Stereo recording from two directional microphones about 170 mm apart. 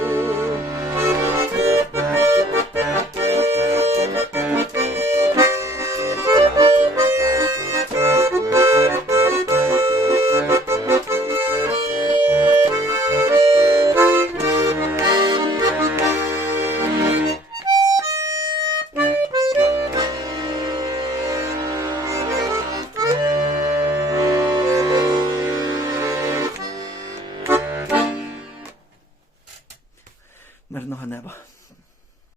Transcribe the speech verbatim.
Мирного неба.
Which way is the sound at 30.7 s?
10° left (ahead or behind).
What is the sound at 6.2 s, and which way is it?
Accordion, 20° right (ahead or behind).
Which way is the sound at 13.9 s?
15° right (ahead or behind).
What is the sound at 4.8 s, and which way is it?
Music, 15° right (ahead or behind).